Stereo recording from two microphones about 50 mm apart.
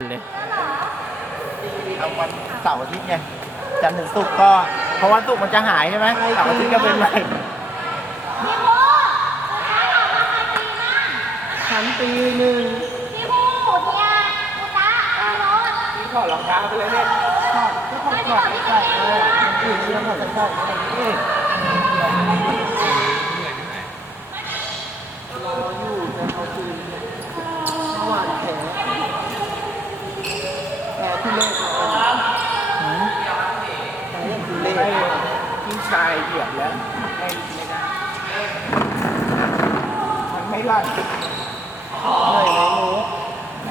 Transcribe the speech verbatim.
เลยเอาวันเสาร์อาทิตย์ไงจันทร์ถึงศุกร์ก็เพราะวันศุกร์มันจะหายใช่ไหมเสาร์อาทิตย์ก็เป็นไรฉันตีหนึ่งพี่พูดเนี่ยพูดจ้าเอารถพี่ถอดรองเท้าไปเลยเนี่ยถอดก็ถอดถอดใส่เลยอื่นที่เราถอดใส่ใส่นี่รออยู่จะเขาคืนเมื่อวานแผลแผลที่เล็กแผลที่เล็กพี่ชายเหยียบแล้วไม่ไม่ได้มันไม่ลั่นเลยไหมหนู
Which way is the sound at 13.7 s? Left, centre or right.
Right.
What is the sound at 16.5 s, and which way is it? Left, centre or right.
A man's voice, right.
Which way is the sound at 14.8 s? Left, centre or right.
Right.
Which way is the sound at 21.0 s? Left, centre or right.
Right.